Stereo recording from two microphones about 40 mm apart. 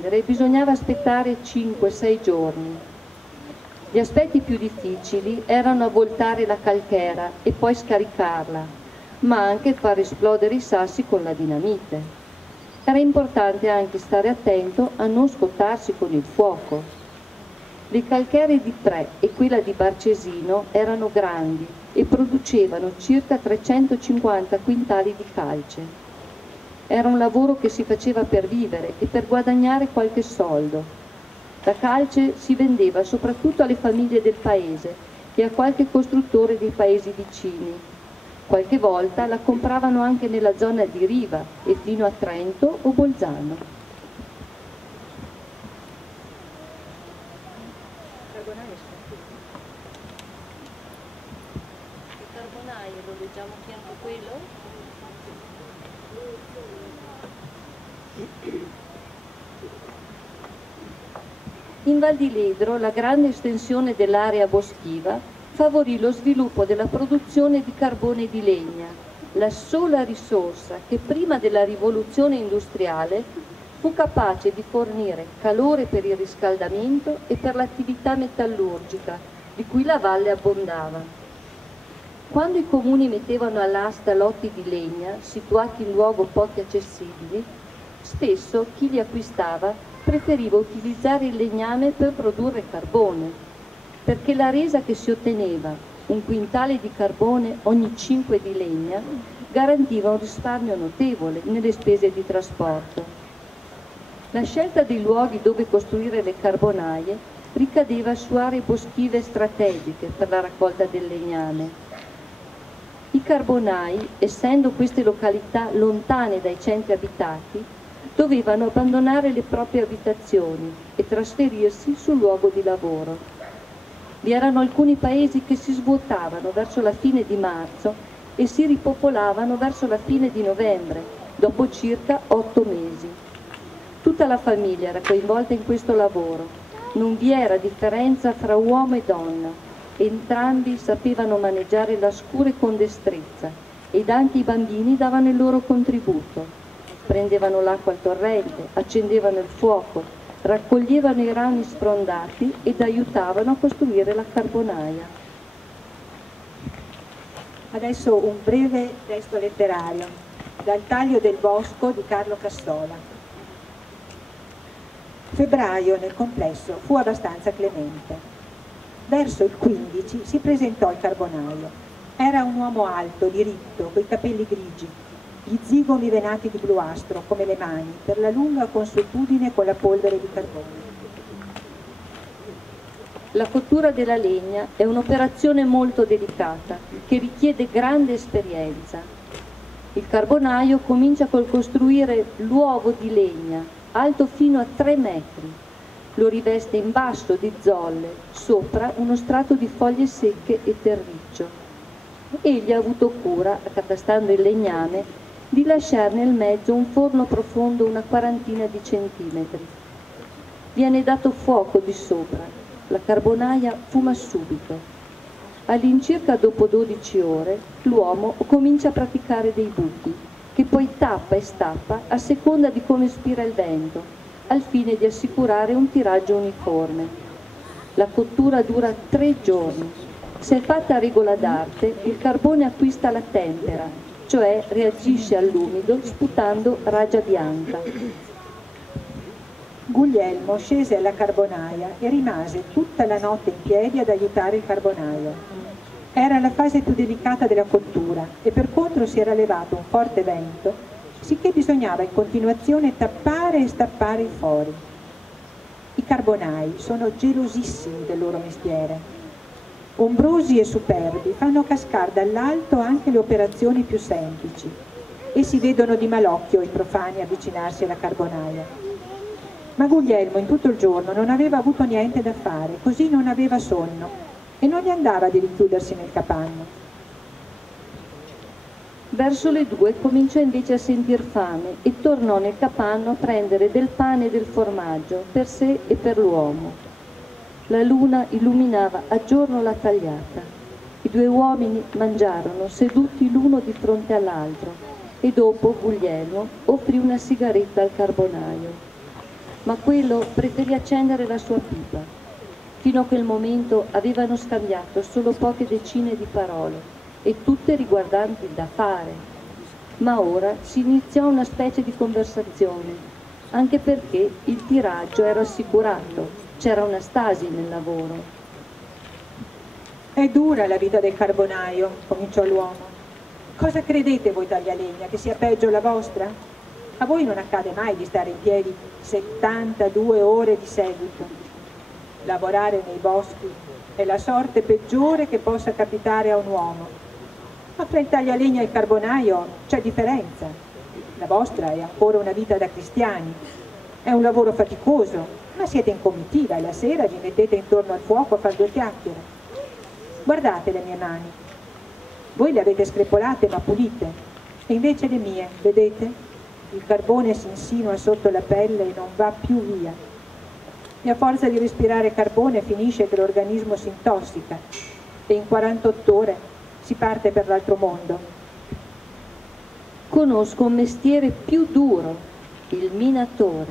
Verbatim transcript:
bisognava aspettare cinque sei giorni. Gli aspetti più difficili erano avvoltare la calchera e poi scaricarla, ma anche far esplodere i sassi con la dinamite. Era importante anche stare attento a non scottarsi con il fuoco. Le calchere di Tre e quella di Barcesino erano grandi e producevano circa trecentocinquanta quintali di calce. Era un lavoro che si faceva per vivere e per guadagnare qualche soldo. La calce si vendeva soprattutto alle famiglie del paese e a qualche costruttore dei paesi vicini. Qualche volta la compravano anche nella zona di Riva e fino a Trento o Bolzano. Il carbonaio lo leggiamo qui anche quello? In Val di Ledro la grande estensione dell'area boschiva favorì lo sviluppo della produzione di carbone di legna, la sola risorsa che prima della rivoluzione industriale fu capace di fornire calore per il riscaldamento e per l'attività metallurgica, di cui la valle abbondava. Quando i comuni mettevano all'asta lotti di legna, situati in luoghi poco accessibili, spesso chi li acquistava preferiva utilizzare il legname per produrre carbone, perché la resa che si otteneva, un quintale di carbone ogni cinque di legna, garantiva un risparmio notevole nelle spese di trasporto. La scelta dei luoghi dove costruire le carbonaie ricadeva su aree boschive strategiche per la raccolta del legname. I carbonai, essendo queste località lontane dai centri abitati, dovevano abbandonare le proprie abitazioni e trasferirsi sul luogo di lavoro. Vi erano alcuni paesi che si svuotavano verso la fine di marzo e si ripopolavano verso la fine di novembre, dopo circa otto mesi. Tutta la famiglia era coinvolta in questo lavoro, non vi era differenza fra uomo e donna, entrambi sapevano maneggiare la scure con destrezza ed anche i bambini davano il loro contributo. Prendevano l'acqua al torrente, accendevano il fuoco, raccoglievano i rami sfrondati ed aiutavano a costruire la carbonaia. Adesso un breve testo letterario, dal Taglio del bosco di Carlo Cassola. Febbraio nel complesso fu abbastanza clemente. Verso il quindici si presentò il carbonaio. Era un uomo alto, diritto, coi capelli grigi, gli zigomi venati di bluastro come le mani per la lunga consuetudine con la polvere di carbone. La cottura della legna è un'operazione molto delicata che richiede grande esperienza. Il carbonaio comincia col costruire l'uovo di legna, alto fino a tre metri. Lo riveste in basso di zolle, sopra uno strato di foglie secche e terriccio. Egli ha avuto cura, accatastando il legname, di lasciar nel mezzo un forno profondo una quarantina di centimetri. Viene dato fuoco di sopra, la carbonaia fuma subito. All'incirca dopo dodici ore l'uomo comincia a praticare dei buchi, che poi tappa e stappa a seconda di come spira il vento, al fine di assicurare un tiraggio uniforme. La cottura dura tre giorni. Se è fatta a regola d'arte, il carbone acquista la tempera, cioè reagisce all'umido sputando ragia bianca. Guglielmo scese alla carbonaia e rimase tutta la notte in piedi ad aiutare il carbonaio. Era la fase più delicata della cottura e per contro si era levato un forte vento, sicché bisognava in continuazione tappare e stappare i fori. I carbonai sono gelosissimi del loro mestiere. Ombrosi e superbi fanno cascare dall'alto anche le operazioni più semplici e si vedono di malocchio i profani avvicinarsi alla carbonaia. Ma Guglielmo in tutto il giorno non aveva avuto niente da fare, così non aveva sonno e non gli andava di richiudersi nel capanno. Verso le due cominciò invece a sentir fame e tornò nel capanno a prendere del pane e del formaggio per sé e per l'uomo. La luna illuminava a giorno la tagliata. I due uomini mangiarono seduti l'uno di fronte all'altro e dopo Guglielmo offrì una sigaretta al carbonaio. Ma quello preferì accendere la sua pipa. Fino a quel momento avevano scambiato solo poche decine di parole, e tutte riguardanti il da fare. Ma ora si iniziò una specie di conversazione, anche perché il tiraggio era assicurato, c'era una stasi nel lavoro. È dura la vita del carbonaio, cominciò l'uomo. Cosa credete voi taglialegna, che sia peggio la vostra? A voi non accade mai di stare in piedi settantadue ore di seguito. Lavorare nei boschi è la sorte peggiore che possa capitare a un uomo. Ma fra il taglialegna e il carbonaio c'è differenza. La vostra è ancora una vita da cristiani. È un lavoro faticoso, ma siete in comitiva e la sera vi mettete intorno al fuoco a far due chiacchiere. Guardate le mie mani. Voi le avete screpolate ma pulite. E invece le mie, vedete? Il carbone si insinua sotto la pelle e non va più via. E a forza di respirare carbone finisce che l'organismo si intossica e in quarantotto ore si parte per l'altro mondo. Conosco un mestiere più duro, il minatore.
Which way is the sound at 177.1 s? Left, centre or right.
Centre.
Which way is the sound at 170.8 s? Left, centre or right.
Centre.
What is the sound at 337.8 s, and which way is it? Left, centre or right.
Speech, centre.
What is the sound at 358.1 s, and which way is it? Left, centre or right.
A woman's voice, centre.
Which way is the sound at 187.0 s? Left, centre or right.
Centre.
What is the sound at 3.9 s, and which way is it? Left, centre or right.
A woman's voice, centre.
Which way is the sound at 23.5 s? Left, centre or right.
Centre.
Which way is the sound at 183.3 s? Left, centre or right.
Centre.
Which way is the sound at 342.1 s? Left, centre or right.
Centre.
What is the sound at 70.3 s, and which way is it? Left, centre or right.
A woman's voice, centre.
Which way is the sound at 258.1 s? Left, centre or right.
Centre.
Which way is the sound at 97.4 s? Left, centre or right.
Centre.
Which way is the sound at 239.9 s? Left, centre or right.
Centre.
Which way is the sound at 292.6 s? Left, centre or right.
Centre.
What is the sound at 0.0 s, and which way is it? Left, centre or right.
A woman's voice, centre.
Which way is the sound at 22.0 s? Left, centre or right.
Centre.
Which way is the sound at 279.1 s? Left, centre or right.
Centre.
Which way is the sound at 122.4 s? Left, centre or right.
Centre.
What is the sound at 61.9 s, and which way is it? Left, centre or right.
Speech, centre.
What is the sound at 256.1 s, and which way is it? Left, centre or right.
A woman's voice, centre.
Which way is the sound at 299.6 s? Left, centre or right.
Centre.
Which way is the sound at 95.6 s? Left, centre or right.
Centre.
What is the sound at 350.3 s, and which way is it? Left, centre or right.
Speech, centre.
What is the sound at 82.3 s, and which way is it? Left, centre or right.
Speech, centre.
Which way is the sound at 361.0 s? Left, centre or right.
Centre.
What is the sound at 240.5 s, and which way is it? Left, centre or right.
A woman's voice, centre.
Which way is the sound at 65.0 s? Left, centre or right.
Centre.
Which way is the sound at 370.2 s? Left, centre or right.
Centre.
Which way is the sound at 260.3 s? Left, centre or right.
Centre.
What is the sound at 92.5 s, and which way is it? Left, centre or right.
A woman's voice, centre.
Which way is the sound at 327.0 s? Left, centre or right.
Centre.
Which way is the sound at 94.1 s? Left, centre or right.
Centre.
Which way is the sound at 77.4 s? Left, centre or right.
Centre.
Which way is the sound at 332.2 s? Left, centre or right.
Centre.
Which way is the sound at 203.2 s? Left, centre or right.
Centre.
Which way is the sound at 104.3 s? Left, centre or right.
Centre.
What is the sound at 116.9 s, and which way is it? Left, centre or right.
Speech, centre.